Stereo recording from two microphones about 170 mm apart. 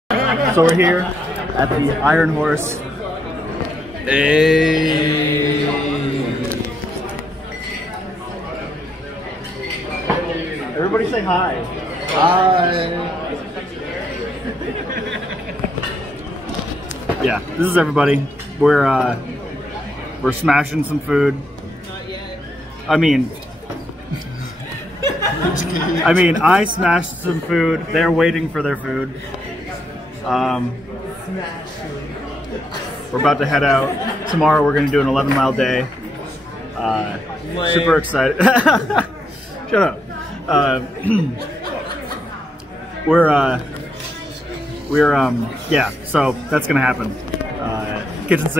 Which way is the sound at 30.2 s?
Centre (ahead or behind).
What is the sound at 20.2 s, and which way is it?
A man's voice, centre (ahead or behind).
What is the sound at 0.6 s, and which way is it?
Speech, 15° right (ahead or behind).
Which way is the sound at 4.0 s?
5° right (ahead or behind).